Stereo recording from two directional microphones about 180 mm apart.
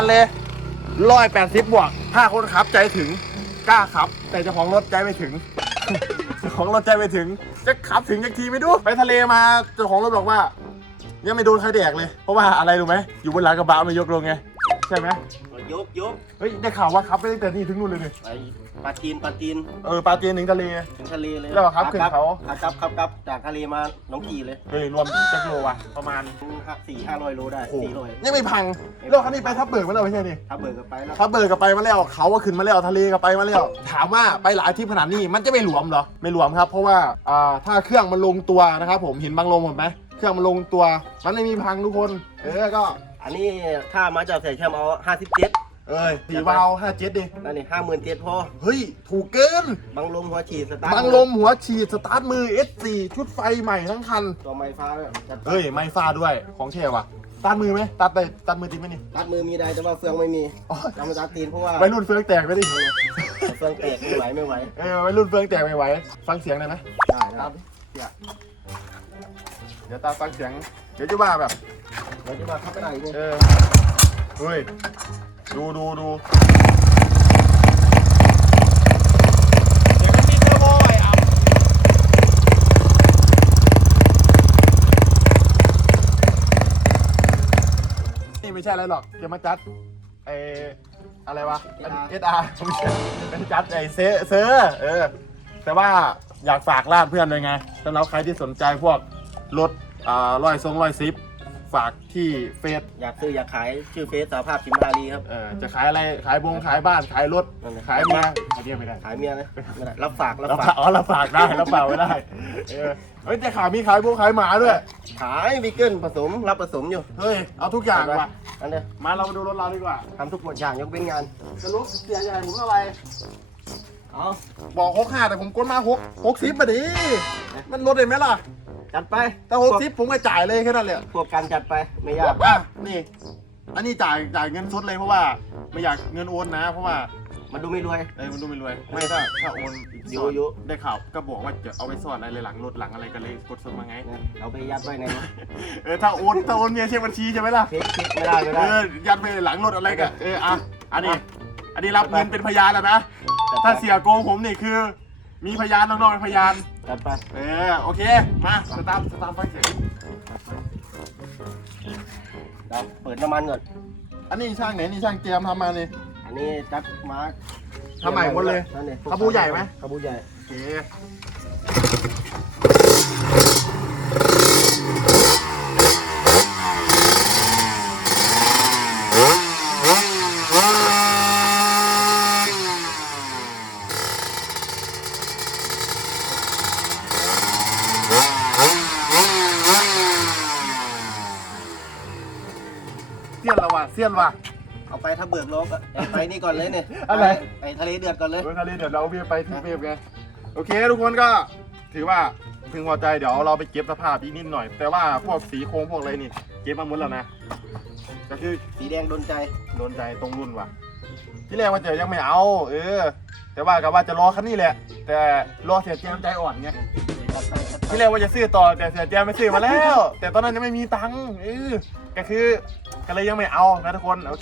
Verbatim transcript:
เลยร้อยแปดสิบบวกถ้าคนขับใจถึงกล้าขับแต่เจ้าของรถใจไม่ถึงเจ้าของรถใจไม่ถึงจะขับถึงจักทีไปดูไปทะเลมาเจ้าของรถบอกว่ายังไม่โดนใครแดกเลยเพราะว่าอะไรรู้ไหมอยู่บนหลังกระบะมันยกลงไงใช่ไหมยกยกเฮ้ยได้ข่าวว่าขับไปตั้งแต่นี่ถึงนู่นเลยเนี่ยไปปาจีนปาจีนเออปาจีนถึงทะเลถึงทะเลเลยแล้วครับขึ้นเขาครับครับครับจากทะเลมาหนองกีเลยเฮ้ยรวมจักรโลว่ะประมาณสี่ห้าร้อยโลได้สี่ร้อยยังไม่พังแล้วคันนี้ไปทับเบิกมาแล้วไม่ใช่นี่ทับเบิกกับไปแล้วทับเบิกกับไปมาแล้วเขาก็ขึ้นมาแล้วทะเลกับไปมาแล้วถามว่าไปหลายที่ขนาดนี้มันจะไม่หลวมเหรอไม่หลวมครับเพราะว่าอ่าถ้าเครื่องมันลงตัวนะครับผมเห็นบังลมเห็นไหมเครื่องมันลงตัวมันไม่มีพังทุกคนเออก็อันนี้ถ้ามาจากใส่แคมเอาห้าสิบเจ็ดเอ้ยสี่วาล์วห้าเจ็ดดินั่นนี่ห้าหมื่นเจ็ดพอเฮ้ยถูกเกินบังลมหัวฉีดสตาร์ทบังลมหัวฉีดสตาร์ทมือ เอส สี่ ชุดไฟใหม่ทั้งคันตัวไม้ฟ้าด้วยเฮ้ยไม้ฟ้าด้วยของเท่ว่ะตัดมือไหมตัดไปตัดมือจริงไหมนี่ตัดมือมีได้แต่ว่าเฟืองไม่มีอ๋อทำมาตัดตีนเพราะว่าวัยรุ่นเฟืองแตกไปดิเฟืองแตกไม่ไหวไม่ไหวเออวัยรุ่นเฟืองแตกไม่ไหวฟังเสียงได้ไหมได้ครับเดี๋ยวตาฟังเสียงเดี๋ยวจะว่าแบบเดี๋ยวจะว่าทับไปไหนเนี่ยเออเฮ้ยดูดูดูเดี๋ยวมันมีเทอร์โบไอ้อ่ะนี่ไม่ใช่อะไรหรอกจะมาจัดไอ้อะไรวะ เอส อาร์ ไม่ใช่เป็นจัดไอ้เซเซอร์เออแต่ว่าอยากฝากร้านเพื่อนเลยไงสำหรับใครที่สนใจพวกรถอ่าร้อยทรงร้อยซิปฝากที่เฟซอยากซื้ออยากขายชื่อเฟซสาภาพชิมพารีครับเออจะขายอะไรขายบงขายบ้านขายรถขายเมียขายเมียไม่ได้ขายเมียนะไม่ได้รับฝากรับฝากอ๋อรับฝากได้รับฝากไม่ได้เออเฮ้ยจะขายมีขายบงขายหมาด้วยขายวิกเกิลผสมรับผสมอยู่เฮ้ยเอาทุกอย่างว่ะอันนี้มาเรามาดูรถเราดีกว่าทำทุกอย่างยกเว้นงานจะรู้เสียใหญ่ผมอะไรเอาบอกหกห้าแต่ผมกดมาหกหกสิบมาดิมันลดได้ไหมล่ะจัดไปแต่หกสิบผมก็จ่ายเลยแค่นั้นแหละพวกกันจัดไปไม่ยากอ่ะนี่อันนี้จ่ายจ่ายเงินสดเลยเพราะว่าไม่อยากเงินโอนนะเพราะว่ามันดูไม่รวยเออมันดูไม่รวยไม่ถ้าถ้าโอนเยอะๆได้ข่าวก็บอกว่าจะเอาไปซ่อนอะไรหลังรถหลังอะไรกันเลยกดสดมาไงเราไปยัดไว้ในรถเออถ้าโอนถ้าโอนเนี่ยเช็คบัญชีใช่ไหมล่ะเช็คเช็คไม่ได้ไม่ได้เออยัดไปหลังรถอะไรกันเอออ่ะอันนี้อันนี้รับเงินเป็นพยานแล้วนะถ้าเสียโกงผมนี่คือมีพยานน้องๆเป็นพยานจัดไปเออโอเคมาสตาร์ทสตาร์ทไฟเสียงเดี๋ยวเปิดน้ำมันก่อนอันนี้ช่างไหนนี่ช่างเตรียมทำมาเนี่ยอันนี้จัดมาทำใหม่หมดเลยกระบูใหญ่ไหมกระบูใหญ่โอเคเสี้ยนละว่ะเสี้ยนว่ะเอาไปถ้าเบิกรถไปนี่ก่อนเลยเนี่ยอะไรไปทะเลเดือดก่อนเลยทะเลเดือดเราเบียไปที่เบียไงโอเคทุกคนก็ถือว่าพึงพอใจเดี๋ยวเราไปเก็บสภาพอีกนิดหน่อยแต่ว่าพวกสีโค้งพวกอะไรนี่เก็บมาหมดแล้วนะก็คือสีแดงโดนใจโดนใจตรงรุ่นว่ะที่แรกว่าจะยังไม่เอาเออแต่ว่ากับว่าจะรอคันนี้แหละแต่รอเสียแจมใจอ่อนไงที่แรกว่าจะซื้อต่อแต่เสียแจมไม่ซื้อมาแล้วแต่ตอนนั้นยังไม่มีตังค์เออก็คือก็เลยยังไม่เอานะทุกคนโอเค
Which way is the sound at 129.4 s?
15° left (ahead or behind).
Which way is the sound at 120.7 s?
10° left (ahead or behind).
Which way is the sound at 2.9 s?
55° left (ahead or behind).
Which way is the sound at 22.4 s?
5° right (ahead or behind).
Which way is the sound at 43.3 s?
5° right (ahead or behind).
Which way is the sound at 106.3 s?
60° left (ahead or behind).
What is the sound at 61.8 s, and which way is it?
A man's voice, 20° left (ahead or behind).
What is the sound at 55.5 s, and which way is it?
A man's voice, 20° left (ahead or behind).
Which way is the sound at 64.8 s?
25° left (ahead or behind).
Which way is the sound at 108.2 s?
Centre (ahead or behind).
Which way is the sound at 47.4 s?
10° right (ahead or behind).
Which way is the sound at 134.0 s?
25° left (ahead or behind).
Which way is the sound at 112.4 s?
5° left (ahead or behind).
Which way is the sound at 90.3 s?
10° left (ahead or behind).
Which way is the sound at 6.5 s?
15° left (ahead or behind).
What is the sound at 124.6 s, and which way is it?
Speech, centre (ahead or behind).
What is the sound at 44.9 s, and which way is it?
Speech, 5° right (ahead or behind).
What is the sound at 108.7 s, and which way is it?
Speech, 20° left (ahead or behind).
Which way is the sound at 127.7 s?
10° left (ahead or behind).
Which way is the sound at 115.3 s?
10° right (ahead or behind).